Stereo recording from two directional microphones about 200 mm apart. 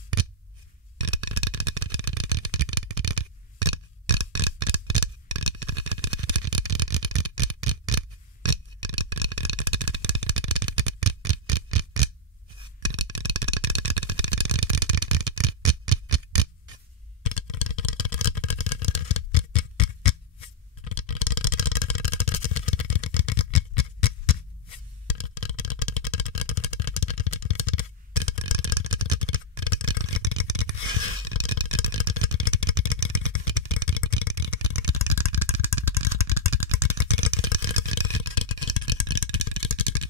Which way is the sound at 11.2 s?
20° right (ahead or behind).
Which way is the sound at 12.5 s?
25° right (ahead or behind).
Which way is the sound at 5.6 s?
30° right (ahead or behind).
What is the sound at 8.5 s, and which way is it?
Shuffling cards, 30° right (ahead or behind).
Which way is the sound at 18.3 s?
10° left (ahead or behind).